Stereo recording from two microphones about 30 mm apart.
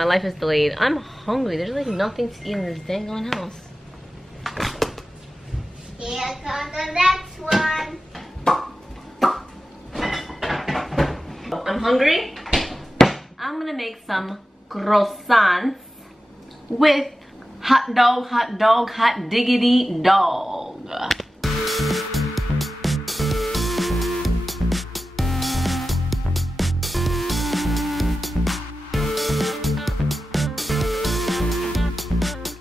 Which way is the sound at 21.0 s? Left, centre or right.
Centre.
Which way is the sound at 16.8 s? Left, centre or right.
Centre.